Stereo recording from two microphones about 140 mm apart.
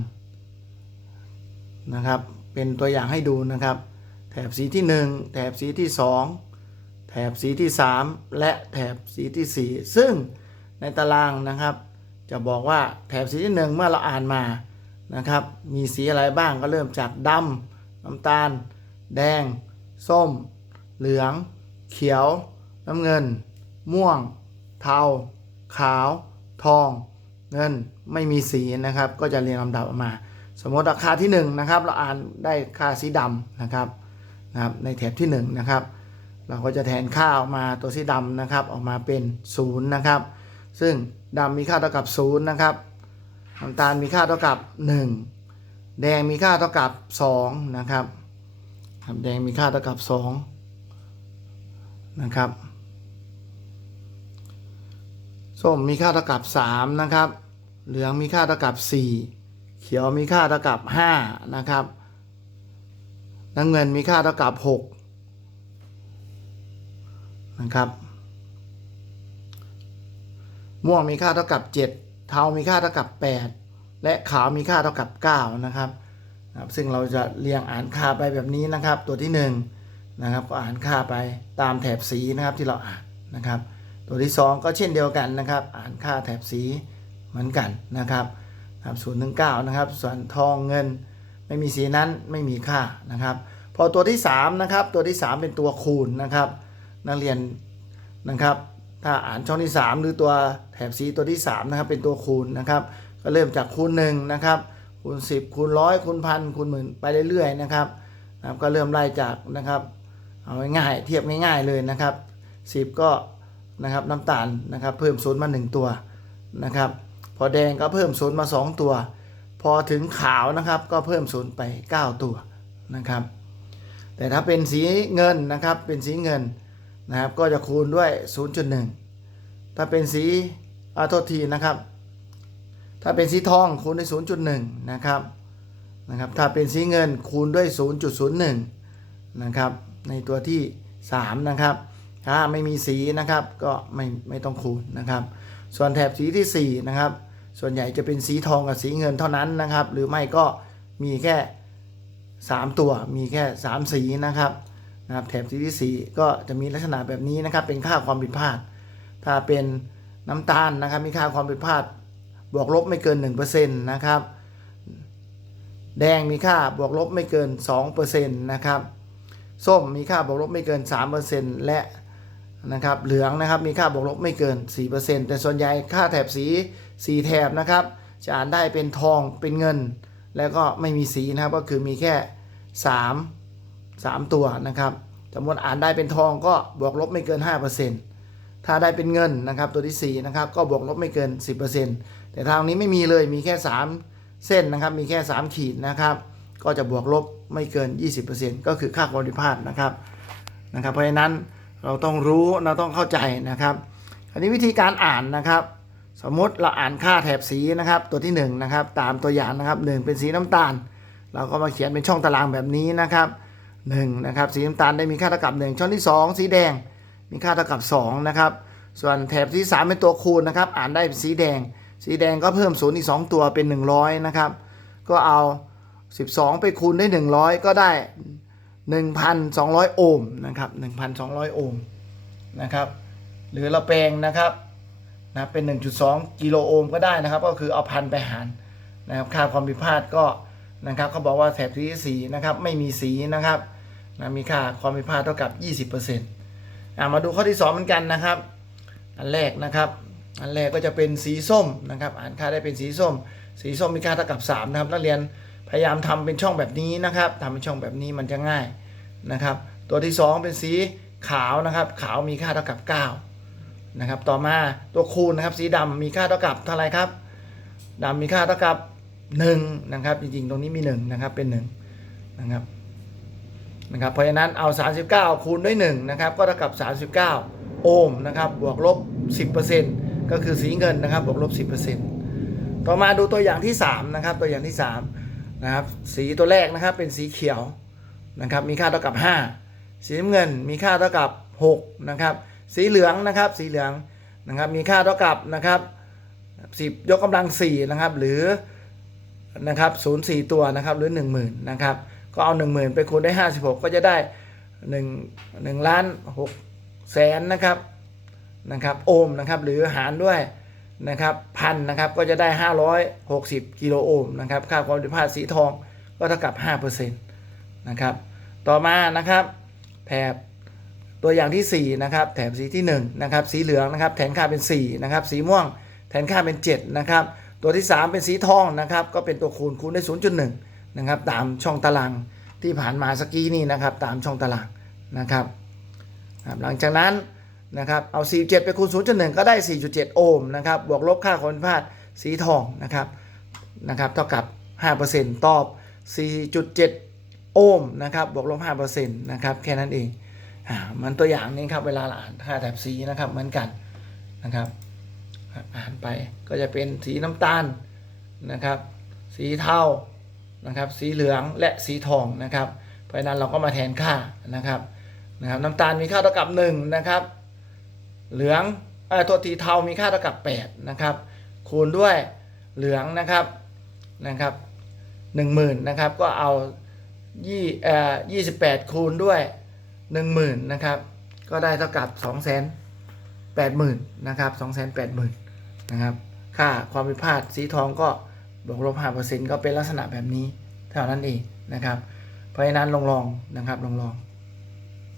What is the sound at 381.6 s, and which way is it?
Speech, 15° right (ahead or behind).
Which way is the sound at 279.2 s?
10° left (ahead or behind).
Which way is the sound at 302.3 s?
15° left (ahead or behind).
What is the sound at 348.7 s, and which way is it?
Speech, 20° left (ahead or behind).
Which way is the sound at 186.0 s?
25° left (ahead or behind).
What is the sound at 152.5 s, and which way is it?
Speech, 20° left (ahead or behind).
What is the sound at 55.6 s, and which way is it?
A man's voice, 40° left (ahead or behind).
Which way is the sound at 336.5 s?
20° left (ahead or behind).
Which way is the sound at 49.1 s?
40° left (ahead or behind).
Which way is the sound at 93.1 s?
20° left (ahead or behind).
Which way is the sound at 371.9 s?
5° left (ahead or behind).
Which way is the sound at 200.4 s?
5° left (ahead or behind).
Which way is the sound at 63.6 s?
35° left (ahead or behind).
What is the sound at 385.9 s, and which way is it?
Speech, 10° left (ahead or behind).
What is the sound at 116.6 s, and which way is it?
Speech, 20° left (ahead or behind).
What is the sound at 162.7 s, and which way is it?
Speech, 20° left (ahead or behind).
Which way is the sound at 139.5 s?
20° left (ahead or behind).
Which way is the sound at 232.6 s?
5° left (ahead or behind).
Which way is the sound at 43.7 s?
20° left (ahead or behind).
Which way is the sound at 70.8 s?
35° left (ahead or behind).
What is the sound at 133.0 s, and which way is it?
Speech, 30° left (ahead or behind).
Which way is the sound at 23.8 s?
20° left (ahead or behind).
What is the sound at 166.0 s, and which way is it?
Speech, 25° left (ahead or behind).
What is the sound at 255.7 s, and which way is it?
A man's voice, 5° left (ahead or behind).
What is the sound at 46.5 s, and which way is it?
A man's voice, 20° left (ahead or behind).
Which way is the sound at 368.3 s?
5° left (ahead or behind).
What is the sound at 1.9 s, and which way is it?
Speech, 20° left (ahead or behind).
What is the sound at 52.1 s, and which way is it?
Speech, 10° left (ahead or behind).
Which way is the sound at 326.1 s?
20° left (ahead or behind).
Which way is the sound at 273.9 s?
10° left (ahead or behind).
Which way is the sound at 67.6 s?
25° left (ahead or behind).